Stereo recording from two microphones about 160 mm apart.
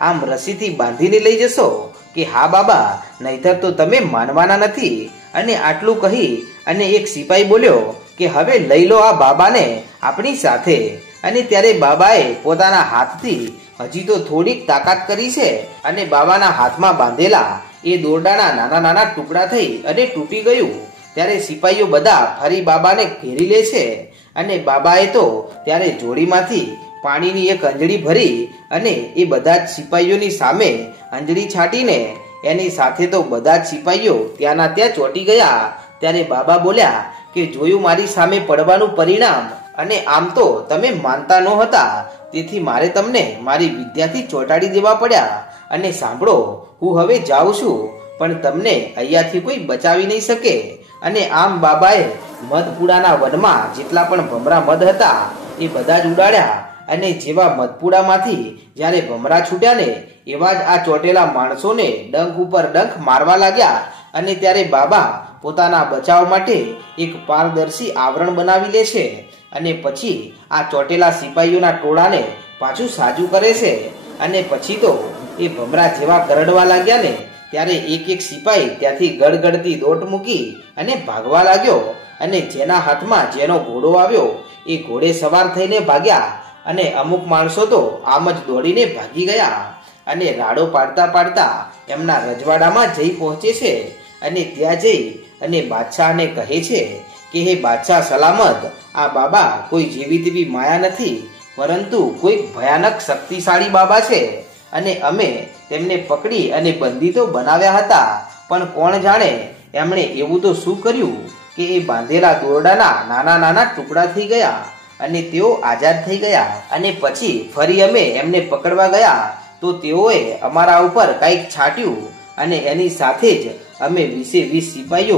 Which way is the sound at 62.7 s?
35° right (ahead or behind).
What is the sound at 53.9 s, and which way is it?
A man's voice, 25° right (ahead or behind).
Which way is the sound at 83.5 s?
35° right (ahead or behind).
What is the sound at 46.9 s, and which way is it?
A man's voice, 30° right (ahead or behind).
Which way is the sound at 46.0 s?
40° right (ahead or behind).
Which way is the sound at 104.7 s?
25° right (ahead or behind).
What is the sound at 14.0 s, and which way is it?
A man's voice, 25° right (ahead or behind).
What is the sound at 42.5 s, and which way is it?
A man's voice, 25° right (ahead or behind).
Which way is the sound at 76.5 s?
40° right (ahead or behind).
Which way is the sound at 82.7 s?
40° right (ahead or behind).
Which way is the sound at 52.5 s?
40° right (ahead or behind).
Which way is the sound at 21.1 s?
30° right (ahead or behind).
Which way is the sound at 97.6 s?
30° right (ahead or behind).